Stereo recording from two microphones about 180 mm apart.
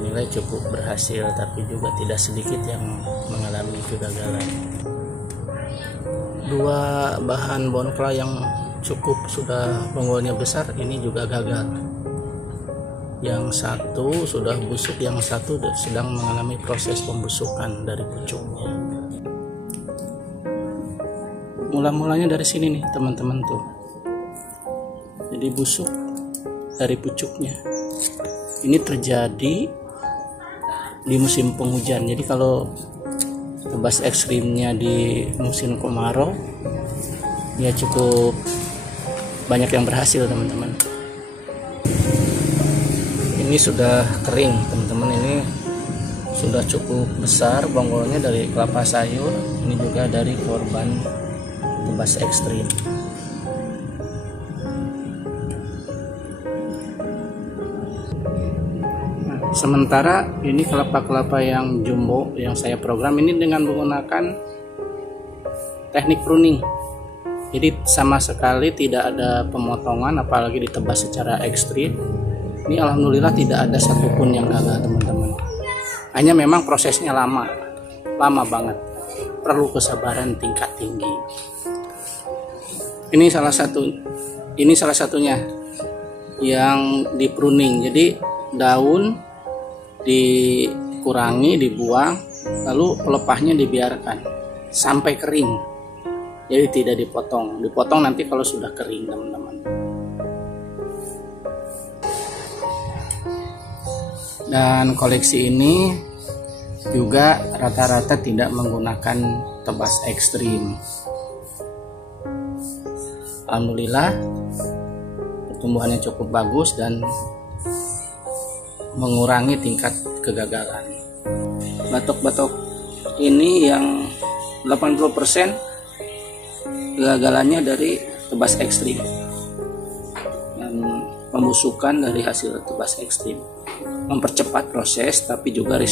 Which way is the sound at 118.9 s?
5° left (ahead or behind).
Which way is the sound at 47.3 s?
Centre (ahead or behind).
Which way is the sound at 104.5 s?
20° left (ahead or behind).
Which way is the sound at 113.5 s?
5° left (ahead or behind).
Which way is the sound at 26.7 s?
Centre (ahead or behind).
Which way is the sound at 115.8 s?
10° left (ahead or behind).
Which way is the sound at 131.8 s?
5° left (ahead or behind).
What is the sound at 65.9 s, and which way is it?
Speech, centre (ahead or behind).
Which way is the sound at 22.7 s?
Centre (ahead or behind).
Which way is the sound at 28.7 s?
Centre (ahead or behind).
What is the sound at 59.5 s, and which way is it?
Speech, centre (ahead or behind).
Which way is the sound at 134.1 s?
5° left (ahead or behind).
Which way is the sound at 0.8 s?
Centre (ahead or behind).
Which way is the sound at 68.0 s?
Centre (ahead or behind).